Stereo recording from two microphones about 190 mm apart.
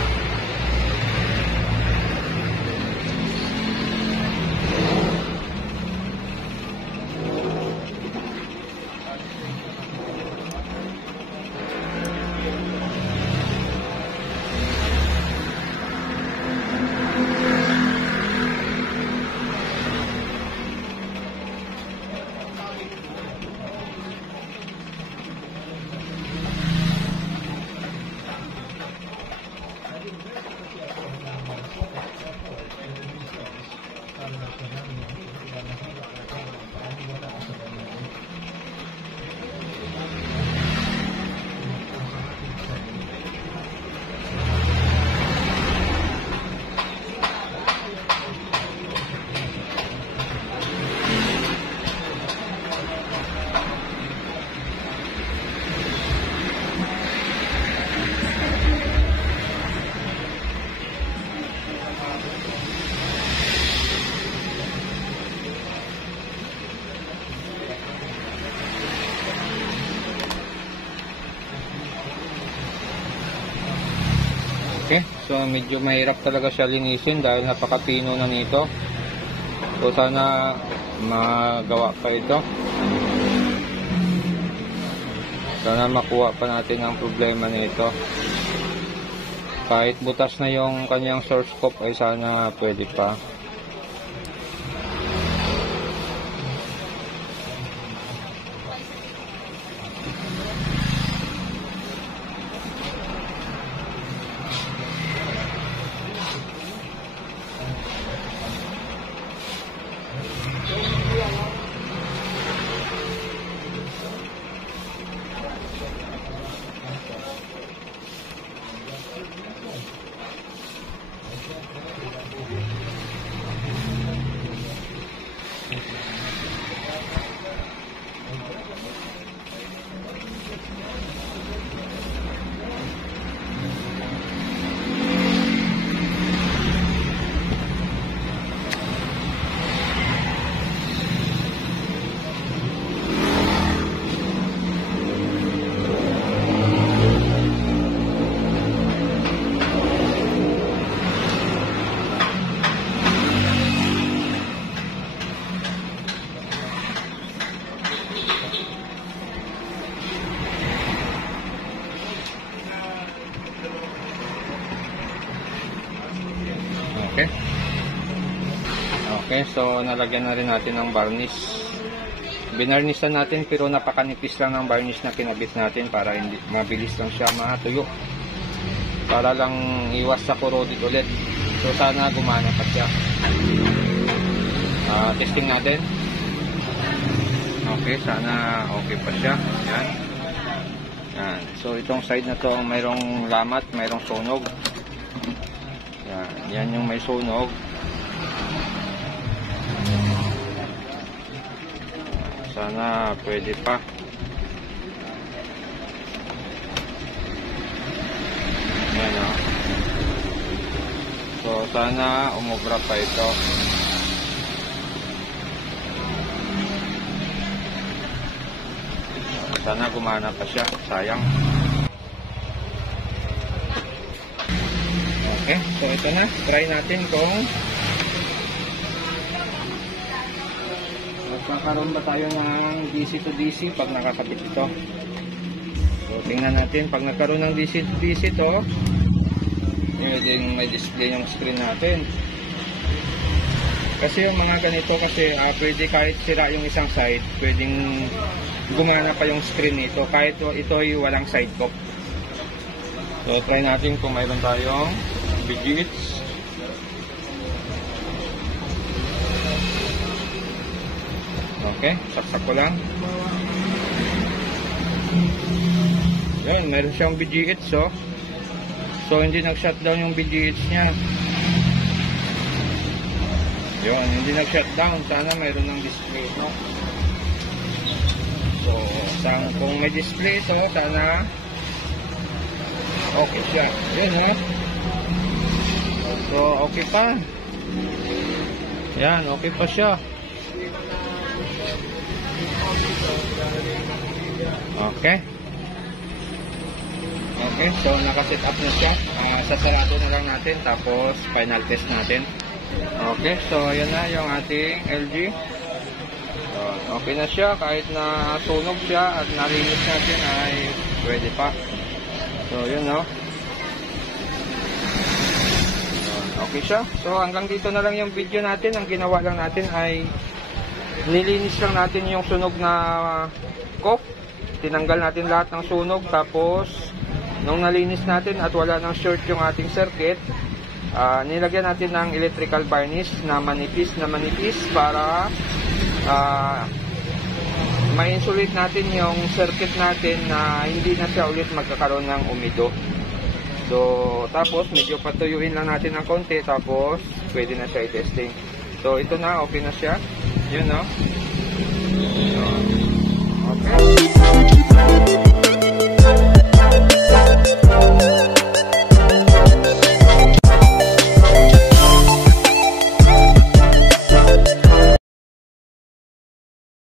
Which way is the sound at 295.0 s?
45° right (ahead or behind).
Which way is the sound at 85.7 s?
25° right (ahead or behind).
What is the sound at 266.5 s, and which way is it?
Speech, 50° right (ahead or behind).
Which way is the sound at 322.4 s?
Centre (ahead or behind).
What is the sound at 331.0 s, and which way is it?
Speech, 5° right (ahead or behind).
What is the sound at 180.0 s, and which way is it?
A man's voice, 25° right (ahead or behind).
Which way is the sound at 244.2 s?
50° right (ahead or behind).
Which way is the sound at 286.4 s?
45° right (ahead or behind).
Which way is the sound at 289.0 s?
40° right (ahead or behind).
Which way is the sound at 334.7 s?
Centre (ahead or behind).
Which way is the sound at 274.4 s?
45° right (ahead or behind).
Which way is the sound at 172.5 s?
30° right (ahead or behind).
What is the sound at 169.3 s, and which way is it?
Speech, 30° right (ahead or behind).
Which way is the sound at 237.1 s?
45° right (ahead or behind).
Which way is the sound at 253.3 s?
45° right (ahead or behind).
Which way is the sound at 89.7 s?
25° right (ahead or behind).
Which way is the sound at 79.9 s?
25° right (ahead or behind).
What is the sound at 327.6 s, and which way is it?
Speech, 10° right (ahead or behind).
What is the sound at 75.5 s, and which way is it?
A man's voice, 35° right (ahead or behind).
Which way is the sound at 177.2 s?
35° right (ahead or behind).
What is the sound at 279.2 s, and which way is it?
Speech, 50° right (ahead or behind).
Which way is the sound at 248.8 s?
50° right (ahead or behind).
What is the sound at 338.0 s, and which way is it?
Speech, 10° right (ahead or behind).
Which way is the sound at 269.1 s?
45° right (ahead or behind).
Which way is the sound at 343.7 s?
10° right (ahead or behind).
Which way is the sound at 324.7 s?
5° right (ahead or behind).